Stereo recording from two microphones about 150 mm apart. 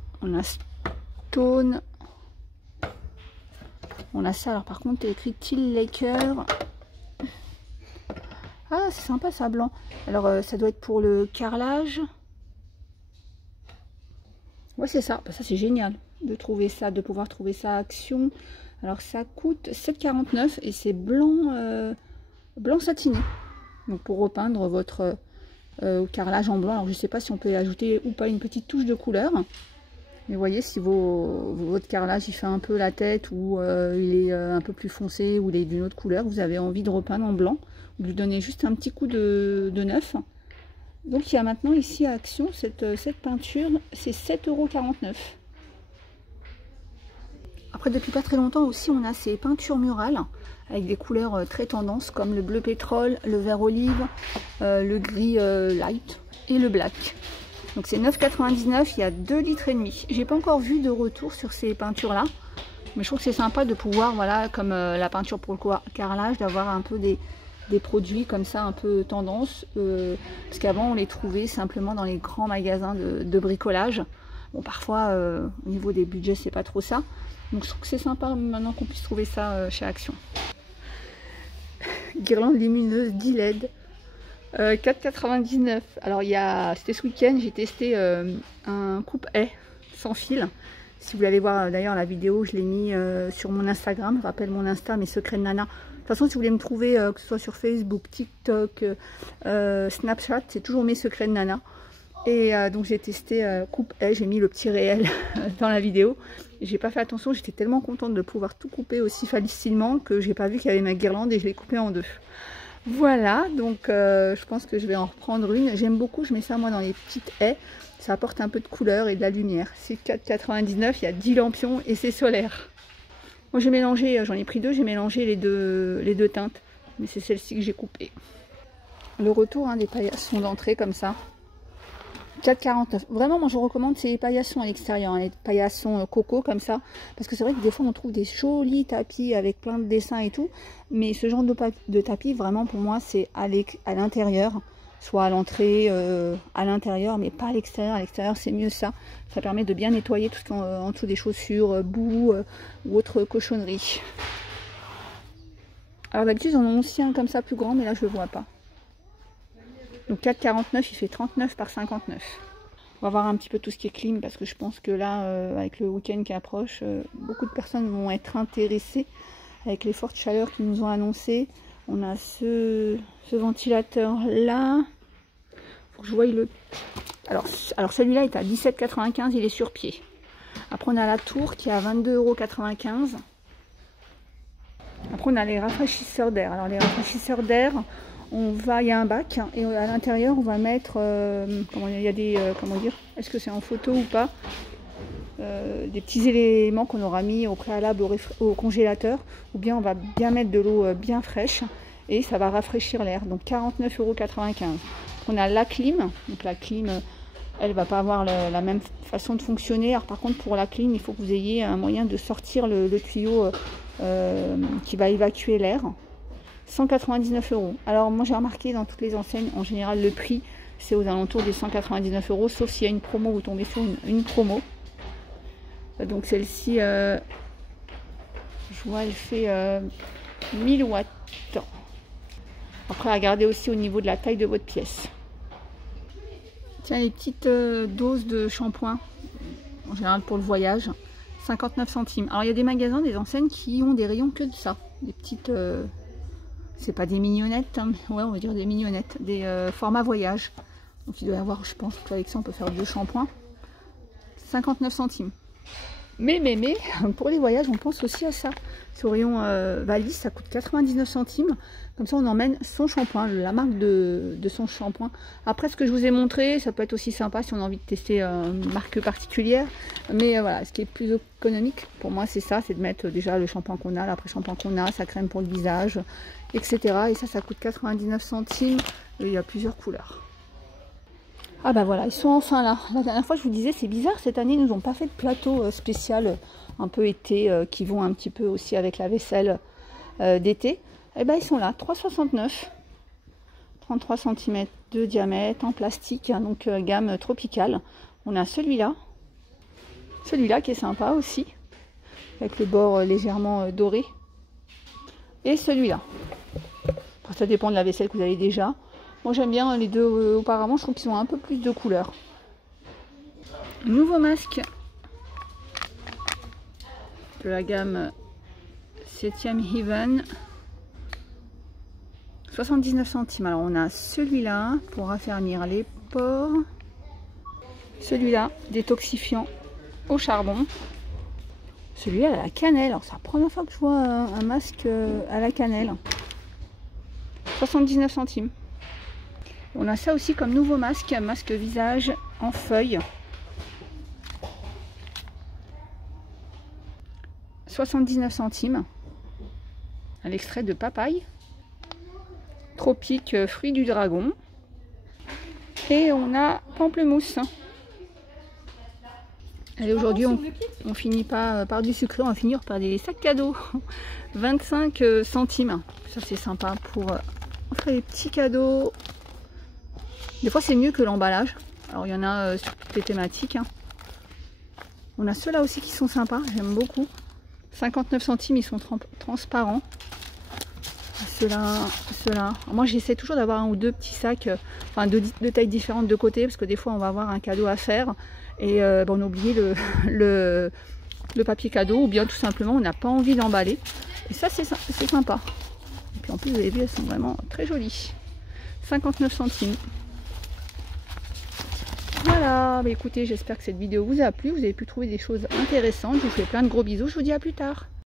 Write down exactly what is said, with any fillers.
On a Stone. On a ça. Alors par contre, il est écrit Till Laker. Ah, c'est sympa ça, blanc. Alors euh, ça doit être pour le carrelage. Ouais, c'est ça. Bah, ça, c'est génial de trouver ça, de pouvoir trouver ça à Action. Alors ça coûte sept quarante-neuf et c'est blanc, euh, blanc satiné. Donc pour repeindre votre euh, carrelage en blanc. Alors je sais pas si on peut ajouter ou pas une petite touche de couleur. Mais vous voyez, si vos, votre carrelage il fait un peu la tête ou euh, il est euh, un peu plus foncé ou il est d'une autre couleur, vous avez envie de repeindre en blanc, vous lui donnez juste un petit coup de, de neuf. Donc il y a maintenant ici à Action cette, cette peinture, c'est sept euros quarante-neuf. Après, depuis pas très longtemps aussi, on a ces peintures murales avec des couleurs très tendances comme le bleu pétrole, le vert olive, euh, le gris euh, light et le black. Donc c'est neuf quatre-vingt-dix-neuf, il y a deux litres et demi. J'ai pas encore vu de retour sur ces peintures là, mais je trouve que c'est sympa de pouvoir, voilà, comme euh, la peinture pour le carrelage, d'avoir un peu des, des produits comme ça un peu tendance, euh, parce qu'avant on les trouvait simplement dans les grands magasins de, de bricolage. Bon, parfois euh, au niveau des budgets c'est pas trop ça, donc je trouve que c'est sympa maintenant qu'on puisse trouver ça euh, chez Action. Guirlande lumineuse dix L E D. Euh, quatre quatre-vingt-dix-neuf. Alors il y a, c'était ce week-end, j'ai testé euh, un coupe-haie sans fil. Si vous voulez aller voir d'ailleurs la vidéo, je l'ai mis euh, sur mon Instagram. Je rappelle mon Insta, mes secrets de nana. De toute façon, si vous voulez me trouver, euh, que ce soit sur Facebook, TikTok, euh, Snapchat, c'est toujours mes secrets de nana. Et euh, donc j'ai testé euh, coupe-haie, j'ai mis le petit réel dans la vidéo. J'ai pas fait attention, j'étais tellement contente de pouvoir tout couper aussi facilement que j'ai pas vu qu'il y avait ma guirlande et je l'ai coupée en deux. Voilà, donc euh, je pense que je vais en reprendre une. J'aime beaucoup, je mets ça moi dans les petites haies. Ça apporte un peu de couleur et de la lumière. C'est quatre quatre-vingt-dix-neuf, il y a dix lampions et c'est solaire. Moi j'ai mélangé, j'en ai pris deux, j'ai mélangé les deux, les deux teintes. Mais c'est celle-ci que j'ai coupée. Le retour hein, des paillassons d'entrée comme ça. quatre quarante-neuf. Vraiment, moi je recommande ces paillassons à l'extérieur, hein, les paillassons coco comme ça. Parce que c'est vrai que des fois on trouve des jolis tapis avec plein de dessins et tout. Mais ce genre de, de tapis, vraiment pour moi, c'est à l'intérieur. Soit à l'entrée, euh, à l'intérieur, mais pas à l'extérieur. À l'extérieur, c'est mieux ça. Ça permet de bien nettoyer tout ce qui est en, en dessous des chaussures, euh, boue euh, ou autre cochonnerie. Alors d'habitude, ils en ont aussi un comme ça plus grand, mais là je le vois pas. Donc quatre quarante-neuf, il fait trente-neuf par cinquante-neuf. On va voir un petit peu tout ce qui est clim parce que je pense que là, euh, avec le week-end qui approche, euh, beaucoup de personnes vont être intéressées avec les fortes chaleurs qu'ils nous ont annoncées. On a ce, ce ventilateur là. Faut que je voie le. Alors, alors celui-là est à dix-sept quatre-vingt-quinze, il est sur pied. Après on a la tour qui est à vingt-deux euros quatre-vingt-quinze. Après on a les rafraîchisseurs d'air. Alors les rafraîchisseurs d'air. On va, il y a un bac et à l'intérieur on va mettre, euh, comment il y a des, euh, comment dire, est-ce que c'est en photo ou pas, euh, des petits éléments qu'on aura mis au préalable au, au congélateur, ou bien on va bien mettre de l'eau euh, bien fraîche et ça va rafraîchir l'air. Donc quarante-neuf euros quatre-vingt-quinze. On a la clim, donc la clim, elle va pas avoir le, la même façon de fonctionner. Alors par contre pour la clim, il faut que vous ayez un moyen de sortir le, le tuyau euh, qui va évacuer l'air. cent quatre-vingt-dix-neuf euros. Alors moi j'ai remarqué dans toutes les enseignes, en général le prix c'est aux alentours des cent quatre-vingt-dix-neuf euros, sauf s'il y a une promo, vous tombez sur une, une promo. Donc celle-ci, euh, je vois elle fait euh, mille watts. Après regardez aussi au niveau de la taille de votre pièce. Tiens, les petites euh, doses de shampoing, en général pour le voyage, cinquante-neuf centimes. Alors il y a des magasins, des enseignes qui ont des rayons que de ça, des petites... Euh, c'est pas des mignonnettes, hein, mais ouais, on va dire des mignonnettes, des euh, formats voyage. Donc il doit y avoir, je pense qu'avec ça on peut faire deux shampoings. cinquante-neuf centimes. Mais, mais, mais, pour les voyages, on pense aussi à ça. Ce rayon euh, valise, ça coûte quatre-vingt-dix-neuf centimes. Comme ça, on emmène son shampoing, la marque de, de son shampoing. Après, ce que je vous ai montré, ça peut être aussi sympa si on a envie de tester euh, une marque particulière. Mais euh, voilà, ce qui est plus économique, pour moi, c'est ça. C'est de mettre déjà le shampoing qu'on a, l'après-shampoing qu'on a, sa crème pour le visage, et cetera. Et ça, ça coûte quatre-vingt-dix-neuf centimes. Et il y a plusieurs couleurs. Ah bah voilà, ils sont enfin là. La dernière fois je vous disais, c'est bizarre, cette année ils nous ont pas fait de plateau euh, spécial, un peu été, euh, qui vont un petit peu aussi avec la vaisselle euh, d'été. Et ben ils sont là, trois soixante-neuf, trente-trois centimètres de diamètre en plastique, hein, donc euh, gamme tropicale. On a celui-là, celui-là qui est sympa aussi, avec les bords euh, légèrement euh, dorés. Et celui-là. Ça dépend de la vaisselle que vous avez déjà. Moi j'aime bien les deux euh, auparavant, je trouve qu'ils ont un peu plus de couleurs. Nouveau masque de la gamme septième Heaven, soixante-dix-neuf centimes. Alors on a celui-là pour raffermir les pores, celui-là détoxifiant au charbon, celui-là à la cannelle. Alors c'est la première fois que je vois un, un masque à la cannelle, soixante-dix-neuf centimes. On a ça aussi comme nouveau masque, masque visage en feuille. soixante-dix-neuf centimes. À l'extrait de papaye. Tropique, fruit du dragon. Et on a pamplemousse. Et aujourd'hui, on, on finit pas par du sucré, on va finir par des sacs cadeaux. vingt-cinq centimes. Ça c'est sympa pour offrir des petits cadeaux. Des fois c'est mieux que l'emballage. Alors il y en a euh, sur toutes les thématiques. Hein. On a ceux-là aussi qui sont sympas, j'aime beaucoup. cinquante-neuf centimes, ils sont transparents. Ceux-là, ceux-là. Moi j'essaie toujours d'avoir un ou deux petits sacs, euh, enfin de, de tailles différentes de côté, parce que des fois on va avoir un cadeau à faire et euh, bon, on a oublié le, le, le papier cadeau, ou bien tout simplement on n'a pas envie d'emballer. Et ça c'est sympa. Et puis en plus vous avez vu, elles sont vraiment très jolies. cinquante-neuf centimes. Voilà, bah écoutez, j'espère que cette vidéo vous a plu, vous avez pu trouver des choses intéressantes. Je vous fais plein de gros bisous, je vous dis à plus tard.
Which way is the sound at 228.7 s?
5° left (ahead or behind).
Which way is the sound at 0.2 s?
15° left (ahead or behind).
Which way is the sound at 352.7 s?
15° left (ahead or behind).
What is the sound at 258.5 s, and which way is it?
Speech, 20° left (ahead or behind).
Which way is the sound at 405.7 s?
Centre (ahead or behind).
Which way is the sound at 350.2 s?
5° left (ahead or behind).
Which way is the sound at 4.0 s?
20° left (ahead or behind).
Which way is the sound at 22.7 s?
30° left (ahead or behind).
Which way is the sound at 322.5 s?
10° left (ahead or behind).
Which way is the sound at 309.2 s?
Centre (ahead or behind).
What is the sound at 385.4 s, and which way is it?
Speech, 15° left (ahead or behind).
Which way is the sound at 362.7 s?
10° left (ahead or behind).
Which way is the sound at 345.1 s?
10° left (ahead or behind).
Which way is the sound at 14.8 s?
25° left (ahead or behind).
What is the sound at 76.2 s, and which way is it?
Speech, 30° left (ahead or behind).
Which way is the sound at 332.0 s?
10° left (ahead or behind).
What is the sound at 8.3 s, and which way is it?
Speech, 20° left (ahead or behind).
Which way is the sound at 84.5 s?
10° left (ahead or behind).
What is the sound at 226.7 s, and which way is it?
Speech, 15° left (ahead or behind).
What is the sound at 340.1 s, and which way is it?
A woman's voice, centre (ahead or behind).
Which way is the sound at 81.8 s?
15° left (ahead or behind).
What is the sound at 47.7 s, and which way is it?
Speech, 20° left (ahead or behind).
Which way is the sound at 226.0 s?
15° left (ahead or behind).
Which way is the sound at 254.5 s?
20° left (ahead or behind).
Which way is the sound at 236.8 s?
25° left (ahead or behind).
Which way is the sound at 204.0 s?
10° left (ahead or behind).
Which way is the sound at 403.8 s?
10° right (ahead or behind).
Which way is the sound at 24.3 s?
35° left (ahead or behind).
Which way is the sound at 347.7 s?
10° left (ahead or behind).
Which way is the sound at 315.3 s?
20° left (ahead or behind).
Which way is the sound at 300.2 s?
5° left (ahead or behind).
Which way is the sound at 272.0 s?
20° left (ahead or behind).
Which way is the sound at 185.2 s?
10° left (ahead or behind).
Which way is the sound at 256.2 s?
10° left (ahead or behind).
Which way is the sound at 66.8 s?
25° left (ahead or behind).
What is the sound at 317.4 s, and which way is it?
Speech, 10° left (ahead or behind).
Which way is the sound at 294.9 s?
5° left (ahead or behind).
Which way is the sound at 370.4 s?
15° left (ahead or behind).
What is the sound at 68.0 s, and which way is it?
Speech, 30° left (ahead or behind).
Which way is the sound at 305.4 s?
10° left (ahead or behind).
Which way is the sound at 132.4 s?
25° left (ahead or behind).